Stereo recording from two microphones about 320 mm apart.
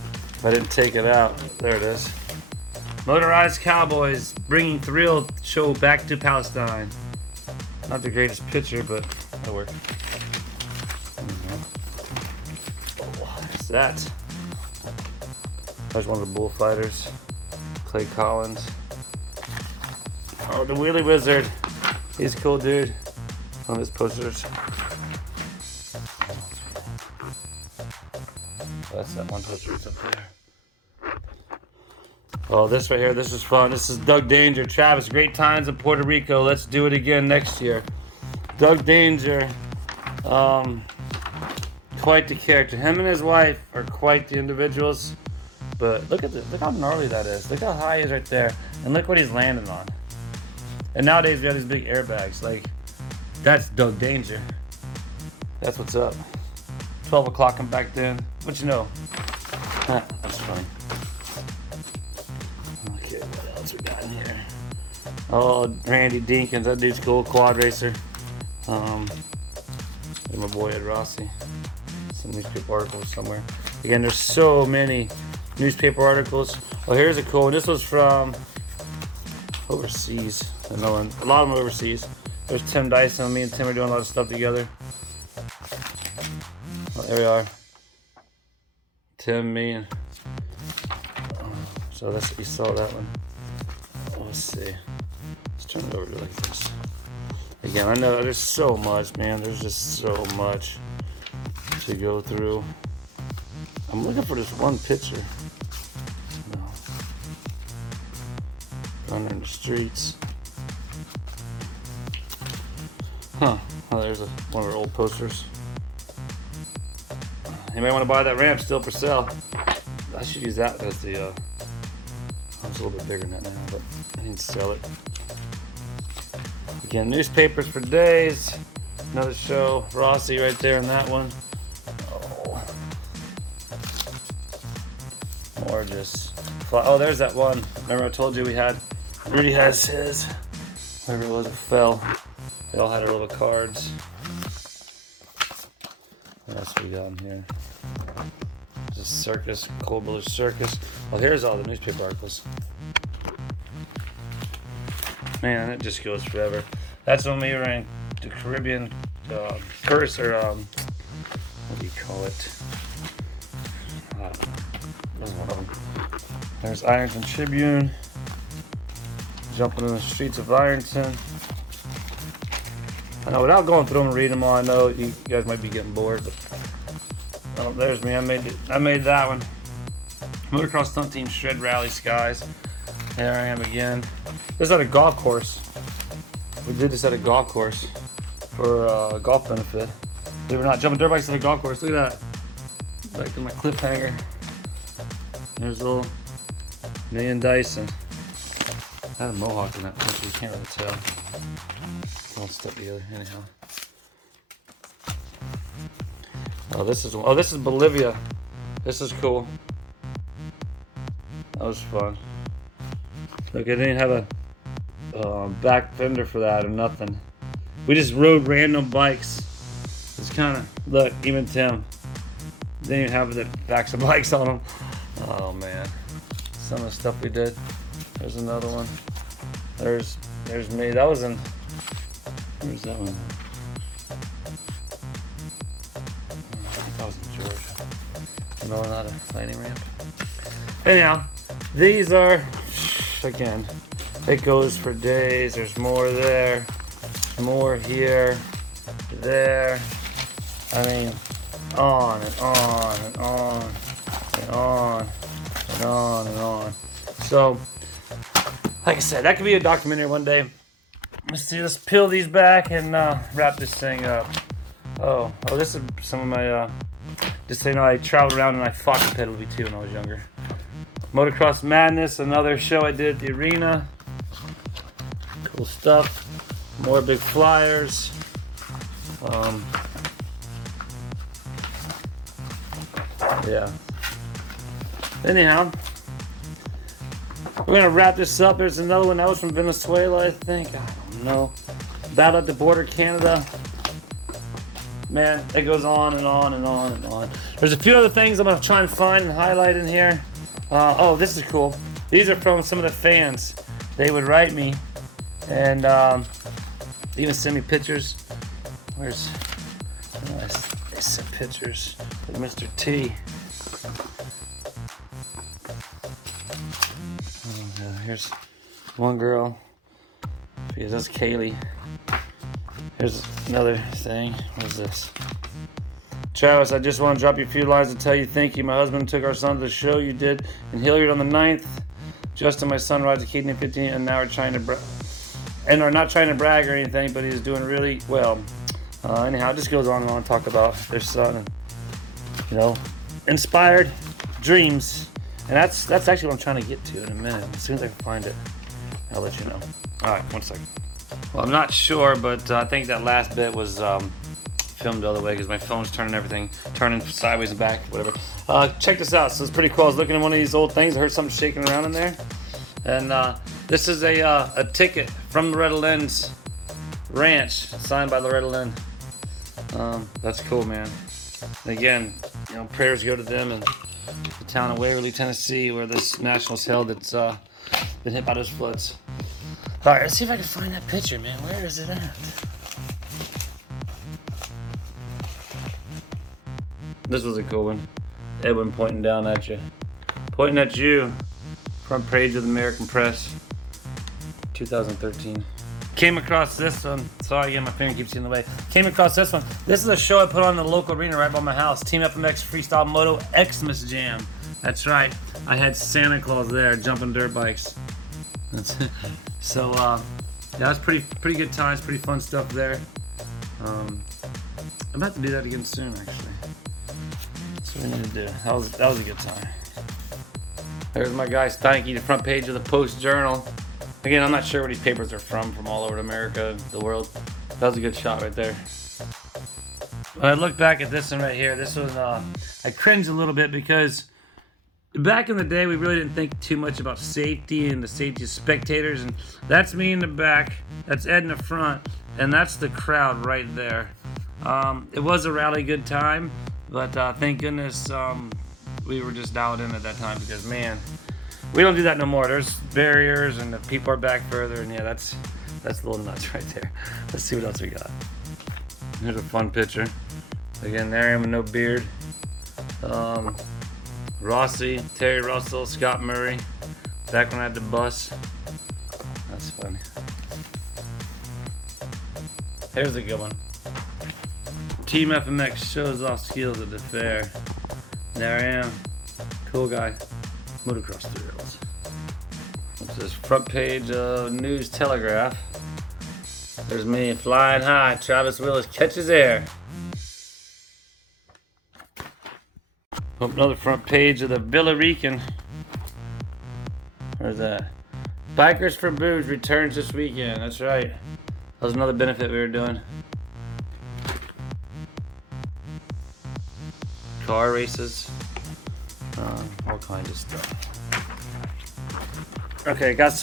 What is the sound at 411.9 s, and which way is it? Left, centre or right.
Speech, centre.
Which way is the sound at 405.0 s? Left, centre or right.
Centre.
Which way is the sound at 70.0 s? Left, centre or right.
Centre.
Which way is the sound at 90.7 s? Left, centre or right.
Centre.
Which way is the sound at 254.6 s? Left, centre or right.
Right.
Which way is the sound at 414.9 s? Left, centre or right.
Centre.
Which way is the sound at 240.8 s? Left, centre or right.
Centre.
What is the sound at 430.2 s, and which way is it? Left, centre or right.
Speech, centre.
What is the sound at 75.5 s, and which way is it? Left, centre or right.
Speech, centre.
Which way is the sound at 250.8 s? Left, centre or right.
Centre.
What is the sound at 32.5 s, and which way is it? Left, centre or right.
Speech, centre.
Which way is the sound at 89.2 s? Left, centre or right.
Centre.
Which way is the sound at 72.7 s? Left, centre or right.
Centre.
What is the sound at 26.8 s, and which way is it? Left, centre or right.
Music, centre.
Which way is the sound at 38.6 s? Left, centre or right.
Centre.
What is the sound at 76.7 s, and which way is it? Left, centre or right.
Music, centre.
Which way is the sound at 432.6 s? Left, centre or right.
Centre.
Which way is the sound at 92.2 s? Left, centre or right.
Centre.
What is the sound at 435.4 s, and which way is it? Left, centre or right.
Speech, centre.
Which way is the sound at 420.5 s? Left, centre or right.
Centre.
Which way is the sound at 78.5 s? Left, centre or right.
Centre.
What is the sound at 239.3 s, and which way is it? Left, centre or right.
Speech, centre.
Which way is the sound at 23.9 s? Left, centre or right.
Centre.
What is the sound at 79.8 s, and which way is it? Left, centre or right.
Speech, centre.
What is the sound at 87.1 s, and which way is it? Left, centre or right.
Speech, centre.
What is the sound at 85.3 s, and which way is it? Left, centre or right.
Music, centre.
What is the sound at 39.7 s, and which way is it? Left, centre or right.
Music, centre.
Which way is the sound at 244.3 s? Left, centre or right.
Centre.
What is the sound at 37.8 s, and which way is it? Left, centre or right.
Music, centre.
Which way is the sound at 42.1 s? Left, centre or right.
Centre.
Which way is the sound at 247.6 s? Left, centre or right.
Centre.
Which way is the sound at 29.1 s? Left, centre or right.
Centre.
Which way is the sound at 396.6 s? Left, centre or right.
Centre.